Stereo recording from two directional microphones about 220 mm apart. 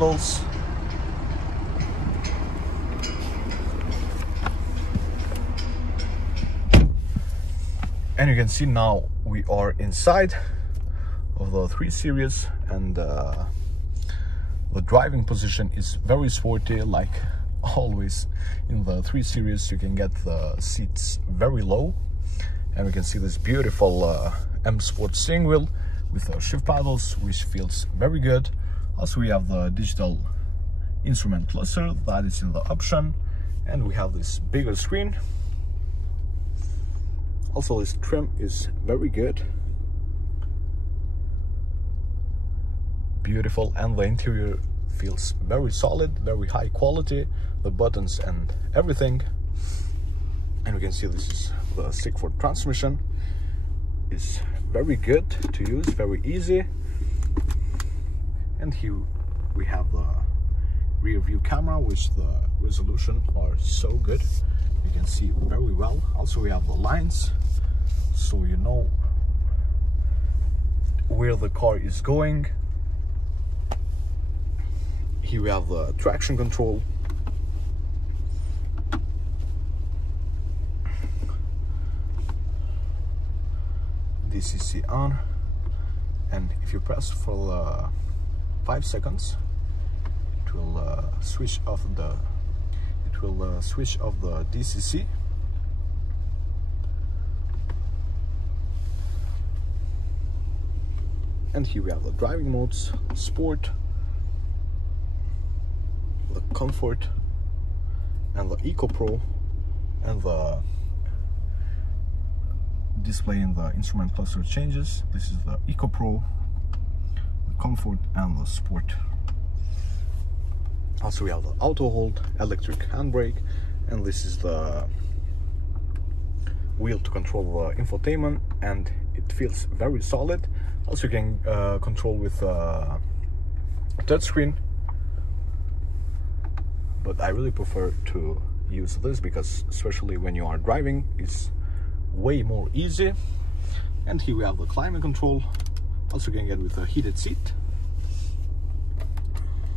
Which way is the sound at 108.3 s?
20° right (ahead or behind).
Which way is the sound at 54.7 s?
5° left (ahead or behind).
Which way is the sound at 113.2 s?
15° right (ahead or behind).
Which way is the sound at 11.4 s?
5° right (ahead or behind).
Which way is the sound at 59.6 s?
5° right (ahead or behind).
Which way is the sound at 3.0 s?
40° right (ahead or behind).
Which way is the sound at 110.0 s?
25° right (ahead or behind).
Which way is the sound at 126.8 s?
Centre (ahead or behind).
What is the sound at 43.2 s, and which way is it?
Speech, 10° right (ahead or behind).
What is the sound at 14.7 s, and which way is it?
A man's voice, 15° right (ahead or behind).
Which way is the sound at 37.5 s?
10° right (ahead or behind).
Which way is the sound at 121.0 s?
15° right (ahead or behind).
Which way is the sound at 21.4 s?
15° right (ahead or behind).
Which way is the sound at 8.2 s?
10° right (ahead or behind).